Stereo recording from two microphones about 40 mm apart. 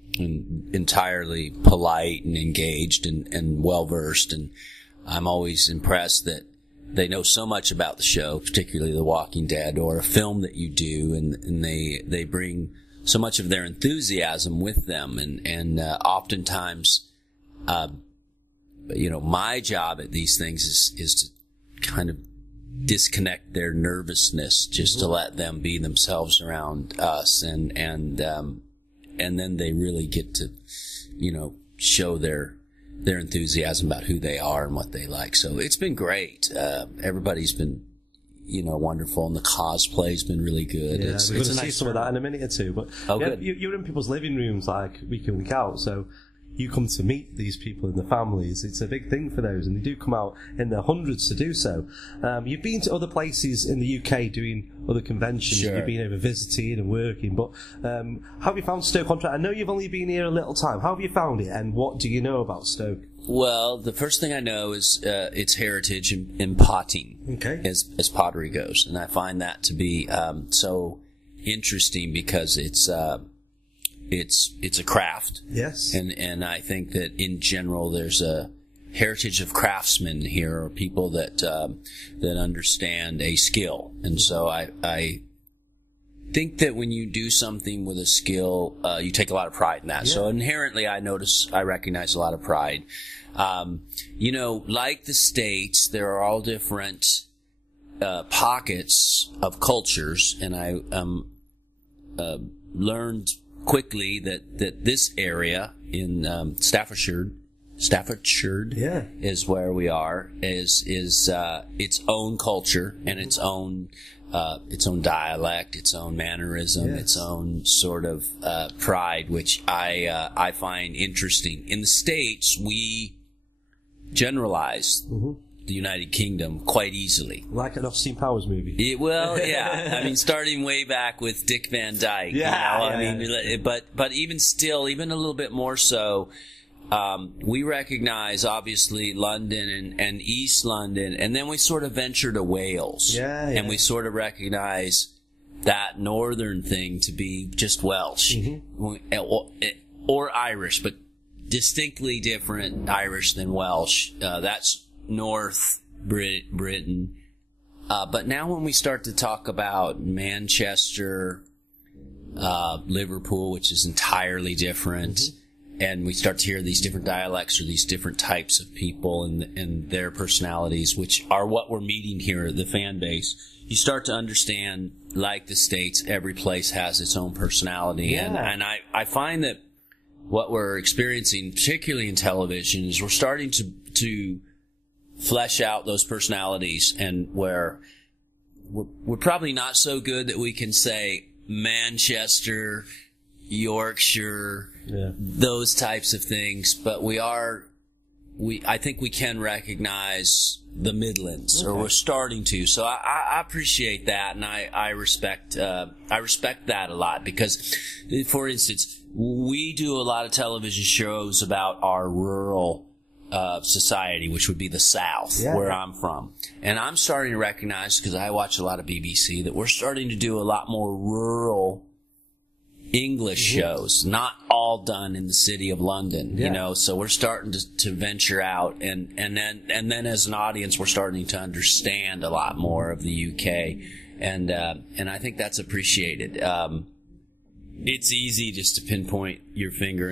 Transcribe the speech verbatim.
and entirely polite and engaged and, and well-versed. And I'm always impressed that they know so much about the show, particularly The Walking Dead, or a film that you do, and, and they they bring so much of their enthusiasm with them. And, and uh, oftentimes, uh, you know, my job at these things is, is to kind of disconnect their nervousness, just to let them be themselves around us, and and um, and then they really get to, you know, show their their enthusiasm about who they are and what they like. So it's been great. Uh, everybody's been, you know, wonderful, and the cosplay's been really good. Yeah, it's, we're it's going to see nice some of that in a minute or two. But oh, yeah, good. You, you're in people's living rooms like week in, week out, so you come to meet these people and the families. It's a big thing for those, and they do come out in their hundreds to do so. Um, you've been to other places in the U K doing other conventions. Sure. You've been over visiting and working, but um, how have you found Stoke-on-Trent? I know you've only been here a little time. How have you found it, and what do you know about Stoke? Well, the first thing I know is uh, its heritage in, in potting, okay, as, as pottery goes, and I find that to be um, so interesting because it's uh, it's it's a craft. Yes, and and I think that in general there's a heritage of craftsmen here, or people that um, that understand a skill, and so I I think that when you do something with a skill, uh, you take a lot of pride in that. Yeah. So inherently, I notice, I recognize a lot of pride. Um, you know, like the States, there are all different uh, pockets of cultures, and I um, uh, learned quickly that, that this area in um, Staffordshire, Staffordshire yeah. is where we are, is is uh, its own culture and its own uh, its own dialect, its own mannerism, yes. its own sort of uh, pride, which I uh, I find interesting. In the States, we generalize mm-hmm. the United Kingdom quite easily, like an Austin Powers movie. It, well, yeah, I mean, starting way back with Dick Van Dyke. Yeah, you know? yeah I mean, yeah. but but even still, even a little bit more so. Um, we recognize, obviously, London and, and East London, and then we sort of venture to Wales. Yeah, yeah. And we sort of recognize that northern thing to be just Welsh mm-hmm. or, or Irish, but distinctly different Irish than Welsh. Uh, that's North Brit- Britain. Uh, but now when we start to talk about Manchester, uh, Liverpool, which is entirely different, mm-hmm. and we start to hear these different dialects or these different types of people and, and their personalities, which are what we're meeting here, the fan base. You start to understand, like the States, every place has its own personality. Yeah. And, and I, I find that what we're experiencing, particularly in television, is we're starting to, to flesh out those personalities, and where we're, we're probably not so good that we can say Manchester, Yorkshire, yeah. those types of things, but we are, we I think we can recognize the Midlands, okay. or we're starting to. So I, I appreciate that, and I I respect uh, I respect that a lot, because, for instance, we do a lot of television shows about our rural uh, society, which would be the South, yeah. where I'm from, and I'm starting to recognize, because I watch a lot of B B C, that we're starting to do a lot more rural English mm-hmm. shows, not all done in the city of London, yeah. you know, so we're starting to, to venture out, and, and then and then as an audience we're starting to understand a lot more of the U K, and uh, and I think that's appreciated. Um, it's easy just to pinpoint your finger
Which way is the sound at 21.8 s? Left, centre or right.
Centre.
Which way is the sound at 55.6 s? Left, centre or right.
Centre.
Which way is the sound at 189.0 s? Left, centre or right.
Centre.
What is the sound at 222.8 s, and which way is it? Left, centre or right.
Speech, centre.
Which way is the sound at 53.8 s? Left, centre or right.
Centre.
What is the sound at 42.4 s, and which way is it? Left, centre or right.
Speech, centre.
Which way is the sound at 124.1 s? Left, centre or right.
Centre.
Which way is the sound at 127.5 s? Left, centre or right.
Centre.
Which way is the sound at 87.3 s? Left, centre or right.
Centre.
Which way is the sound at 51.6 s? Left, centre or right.
Centre.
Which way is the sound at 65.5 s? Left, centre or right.
Centre.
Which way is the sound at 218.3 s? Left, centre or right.
Centre.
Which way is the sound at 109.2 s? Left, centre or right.
Centre.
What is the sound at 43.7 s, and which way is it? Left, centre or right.
Speech, centre.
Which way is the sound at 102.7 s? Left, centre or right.
Centre.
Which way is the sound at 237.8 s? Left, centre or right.
Centre.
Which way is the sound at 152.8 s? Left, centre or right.
Centre.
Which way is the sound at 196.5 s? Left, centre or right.
Centre.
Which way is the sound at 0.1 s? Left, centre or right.
Centre.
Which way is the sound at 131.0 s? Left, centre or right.
Centre.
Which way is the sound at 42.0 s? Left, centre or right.
Centre.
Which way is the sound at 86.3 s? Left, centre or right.
Centre.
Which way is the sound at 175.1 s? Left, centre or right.
Centre.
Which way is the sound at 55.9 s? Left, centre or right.
Centre.